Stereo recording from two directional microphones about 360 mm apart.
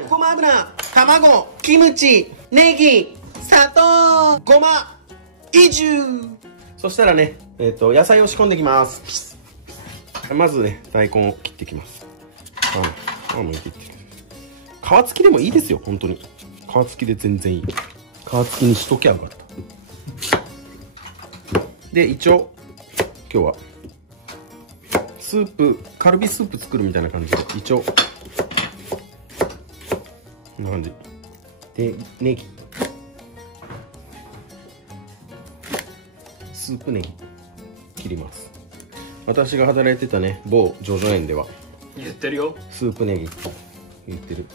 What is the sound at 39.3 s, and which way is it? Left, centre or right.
Speech, right.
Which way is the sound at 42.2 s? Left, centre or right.
Centre.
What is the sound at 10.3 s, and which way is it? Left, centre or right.
A woman's voice, right.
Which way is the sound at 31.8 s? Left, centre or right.
Right.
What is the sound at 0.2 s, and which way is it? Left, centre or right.
A woman's voice, right.